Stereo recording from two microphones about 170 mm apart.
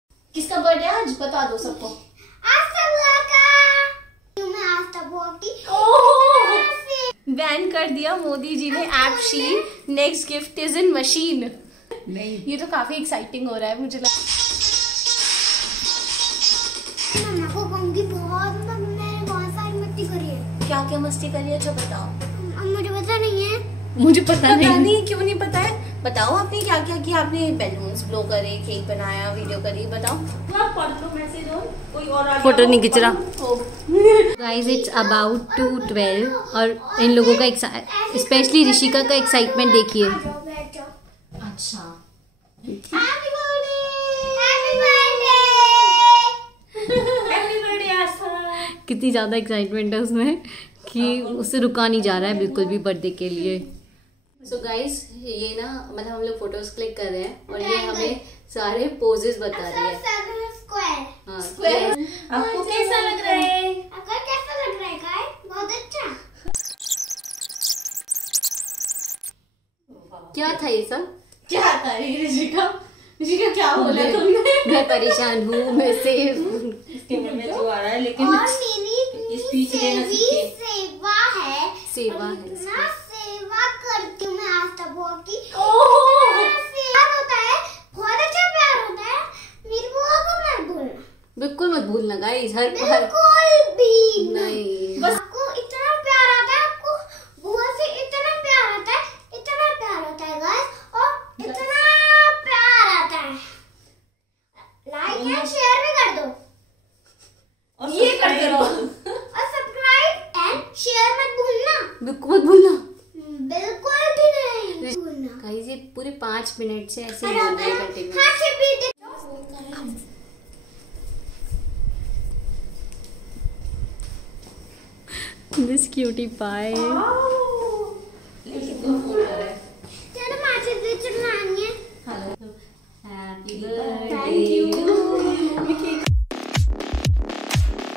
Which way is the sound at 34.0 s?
20° right (ahead or behind).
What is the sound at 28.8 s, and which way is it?
A child's voice, centre (ahead or behind).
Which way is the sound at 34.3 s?
Centre (ahead or behind).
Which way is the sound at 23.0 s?
20° right (ahead or behind).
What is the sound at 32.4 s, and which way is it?
A child's voice, centre (ahead or behind).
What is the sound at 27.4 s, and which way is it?
A child's voice, centre (ahead or behind).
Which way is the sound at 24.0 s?
40° left (ahead or behind).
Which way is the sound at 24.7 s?
Centre (ahead or behind).